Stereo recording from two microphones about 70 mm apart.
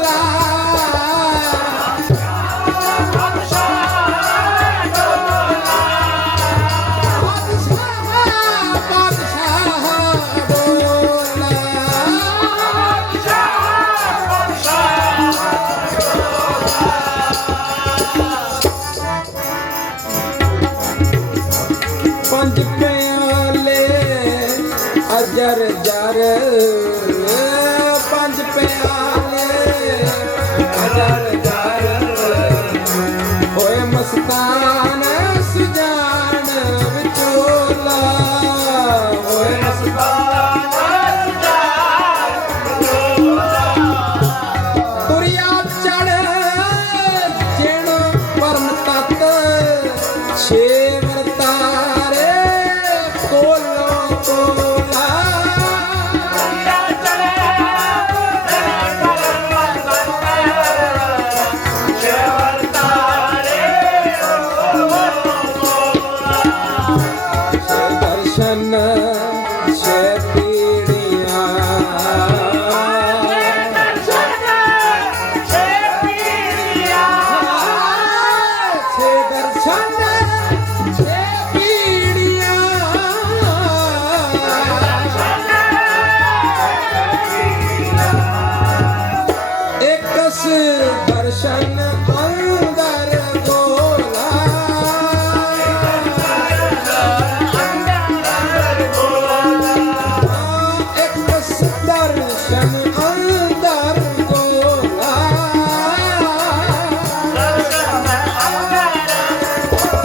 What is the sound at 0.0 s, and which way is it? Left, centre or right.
Music, left.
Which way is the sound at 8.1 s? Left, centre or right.
Left.